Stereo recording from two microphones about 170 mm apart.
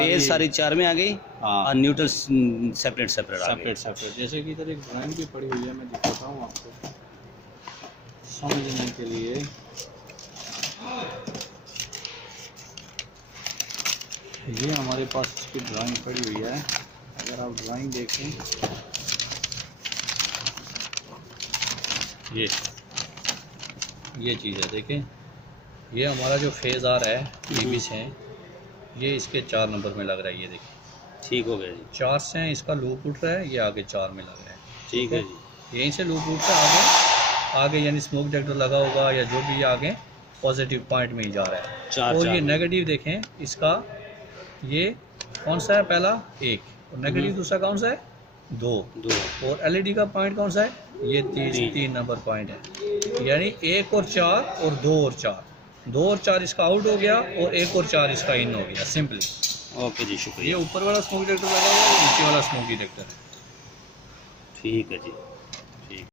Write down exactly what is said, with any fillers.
Base सारी चार में आ गई और neutral separate separate separate separate जैसे कि इधर एक ब्रांड भी पड़ी हुई है, मैं दिखाता हूँ आपको समझने के लिए। ये हमारे पास इसकी ड्राइंग पड़ी हुई है, अगर आप ड्राइंग देखें ये ये चीज़ है, देखें ये हमारा जो फेज़ आ रहा है बीस है, ये इसके चार नंबर में लग रहा है, ये देखिए ठीक हो गया जी। चार से हैं इसका लूप उठ रहा है, ये आगे चार में लग रहा है, ठीक है जी। यहीं से लूप उठता है आगे आगे यानी स्मोक डिटेक्टर लगा होगा या जो भी आगे पॉजिटिव पॉइंट में ही जा रहा है। चार और चार ये नेगेटिव देखें इसका, ये कौन सा है पहला एक, और नेगेटिव दूसरा कौन सा है दो दो, और एलईडी का पॉइंट कौन सा है ये तीन तीन नंबर पॉइंट है, यानी एक और चार और दो और चार, दो और चार इसका आउट हो गया और एक और चार इसका इन हो गया, सिंपली। ओके जी शुक्रिया। ये ऊपर वाला स्मोक डिटेक्टर लगा हुआ है, नीचे वाला स्मोक डिटेक्टर है, ठीक है जी।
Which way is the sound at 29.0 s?
70° right (ahead or behind).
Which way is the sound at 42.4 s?
75° right (ahead or behind).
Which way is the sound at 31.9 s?
80° right.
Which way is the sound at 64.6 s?
10° left (ahead or behind).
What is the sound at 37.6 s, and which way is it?
Speech, 70° right (ahead or behind).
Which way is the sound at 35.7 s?
75° right (ahead or behind).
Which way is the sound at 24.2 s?
70° right (ahead or behind).